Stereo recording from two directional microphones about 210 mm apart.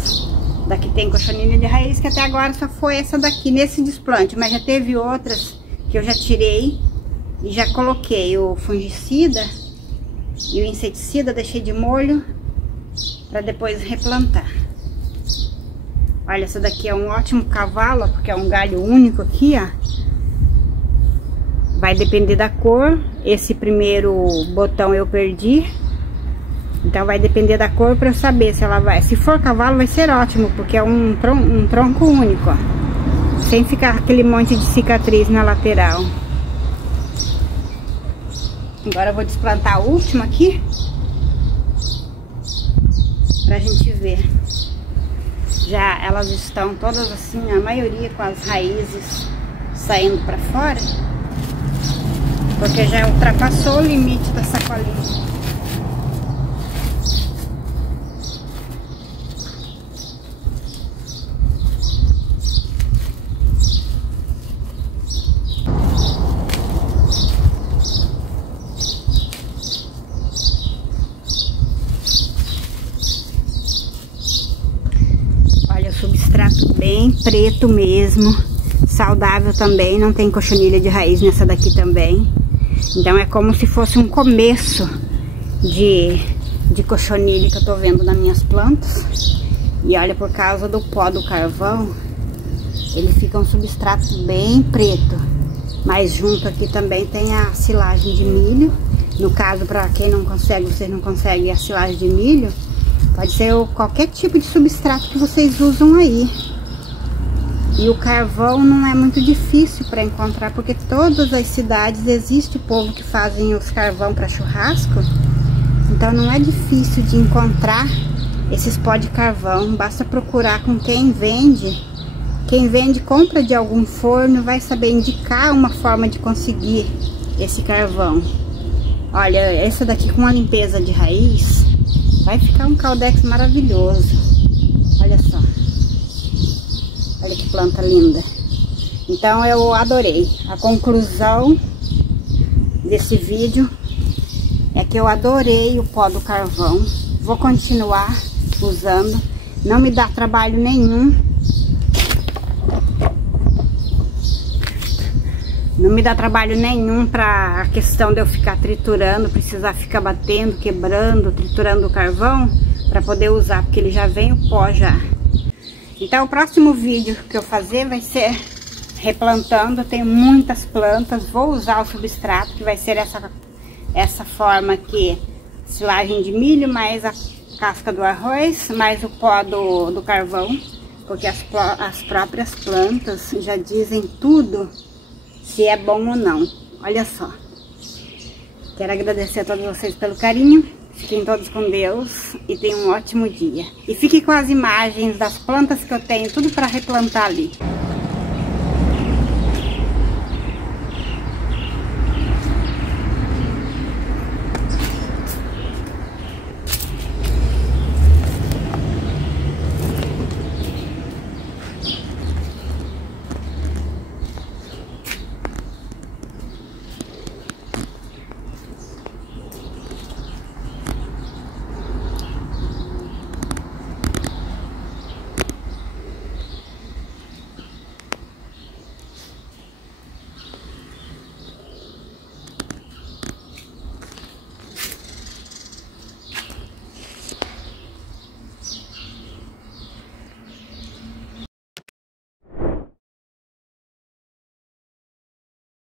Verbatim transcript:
Daqui tem cochoninha de raiz, que até agora só foi essa daqui nesse desplante, mas já teve outras que eu já tirei e já coloquei o fungicida e o inseticida, deixei de molho para depois replantar. Olha, essa daqui é um ótimo cavalo, porque é um galho único aqui, ó. Vai depender da cor. Esse primeiro botão eu perdi, então vai depender da cor para eu saber se ela vai. Se for cavalo vai ser ótimo, porque é um, tron um tronco único, ó, sem ficar aquele monte de cicatriz na lateral. Agora eu vou desplantar a última aqui pra gente ver. Já elas estão todas assim, a maioria com as raízes saindo pra fora, porque já ultrapassou o limite da sacolinha. Bem preto mesmo, saudável também, não tem cochonilha de raiz nessa daqui também. Então é como se fosse um começo de, de cochonilha que eu tô vendo nas minhas plantas. E olha, por causa do pó do carvão, ele fica um substrato bem preto. Mas junto aqui também tem a silagem de milho. No caso, para quem não consegue, vocês não conseguem a silagem de milho, pode ser qualquer tipo de substrato que vocês usam aí. E o carvão não é muito difícil para encontrar, porque todas as cidades existe o povo que fazem os carvão para churrasco. Então não é difícil de encontrar esses pó de carvão. Basta procurar com quem vende. Quem vende compra de algum forno, vai saber indicar uma forma de conseguir esse carvão. Olha, essa daqui com uma limpeza de raiz vai ficar um caldex maravilhoso. Olha só. Olha que planta linda. Então eu adorei. A conclusão desse vídeo é que eu adorei o pó do carvão. Vou continuar usando. Não me dá trabalho nenhum. Não me dá trabalho nenhum para a questão de eu ficar triturando, precisar ficar batendo, quebrando, triturando o carvão para poder usar, porque ele já vem o pó já. Então o próximo vídeo que eu fazer vai ser replantando. Eu tenho muitas plantas, vou usar o substrato, que vai ser essa, essa forma aqui, silagem de milho, mais a casca do arroz, mais o pó do, do carvão, porque as, as próprias plantas já dizem tudo se é bom ou não. Olha só. Quero agradecer a todos vocês pelo carinho. Fiquem todos com Deus e tenham um ótimo dia. E fiquem com as imagens das plantas que eu tenho, tudo para replantar ali.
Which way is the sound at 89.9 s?
20° right (ahead or behind).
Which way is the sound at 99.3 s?
15° right (ahead or behind).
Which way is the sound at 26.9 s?
10° right (ahead or behind).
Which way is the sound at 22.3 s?
5° right (ahead or behind).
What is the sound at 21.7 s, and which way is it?
Speech, 5° right (ahead or behind).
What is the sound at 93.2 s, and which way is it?
Speech, 20° right (ahead or behind).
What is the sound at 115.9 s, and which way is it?
A woman's voice, 20° right (ahead or behind).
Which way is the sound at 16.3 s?
5° right (ahead or behind).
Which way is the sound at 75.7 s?
5° right (ahead or behind).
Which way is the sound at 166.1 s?
10° right (ahead or behind).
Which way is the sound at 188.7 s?
10° right (ahead or behind).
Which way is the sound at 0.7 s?
5° right (ahead or behind).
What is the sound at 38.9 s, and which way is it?
A woman's voice, 5° left (ahead or behind).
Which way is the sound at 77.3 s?
10° right (ahead or behind).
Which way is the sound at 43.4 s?
5° right (ahead or behind).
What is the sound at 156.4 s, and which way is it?
A woman's voice, 5° right (ahead or behind).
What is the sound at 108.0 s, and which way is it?
Speech, 20° right (ahead or behind).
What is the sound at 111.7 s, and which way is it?
A woman's voice, 20° right (ahead or behind).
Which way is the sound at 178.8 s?
10° right (ahead or behind).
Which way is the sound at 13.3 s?
5° right (ahead or behind).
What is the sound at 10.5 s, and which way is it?
A woman's voice, 5° right (ahead or behind).